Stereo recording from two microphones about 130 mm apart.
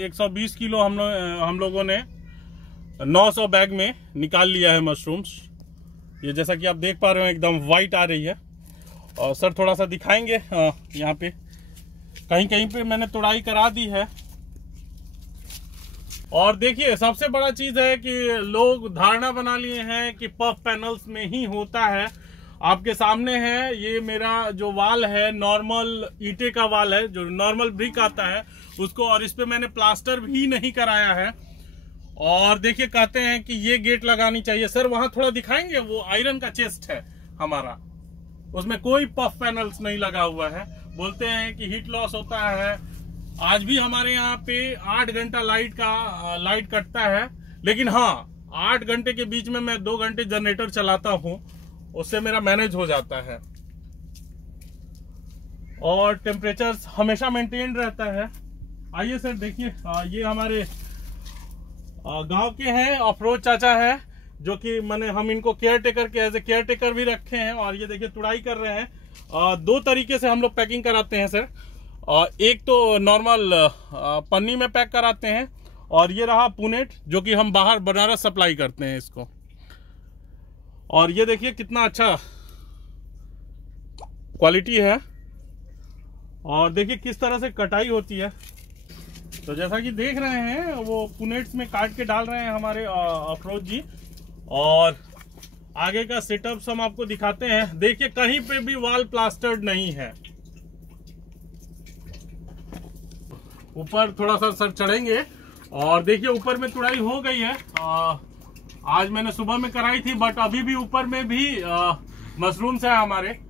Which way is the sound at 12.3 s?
60° right (ahead or behind).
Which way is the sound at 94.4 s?
5° left (ahead or behind).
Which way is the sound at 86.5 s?
60° left (ahead or behind).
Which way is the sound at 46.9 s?
20° right (ahead or behind).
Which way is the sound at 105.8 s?
10° left (ahead or behind).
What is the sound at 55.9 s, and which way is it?
Speech, 25° left (ahead or behind).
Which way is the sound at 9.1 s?
45° right (ahead or behind).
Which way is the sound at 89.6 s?
20° right (ahead or behind).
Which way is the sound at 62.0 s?
60° right (ahead or behind).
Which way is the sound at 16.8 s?
45° left (ahead or behind).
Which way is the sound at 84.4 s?
25° left (ahead or behind).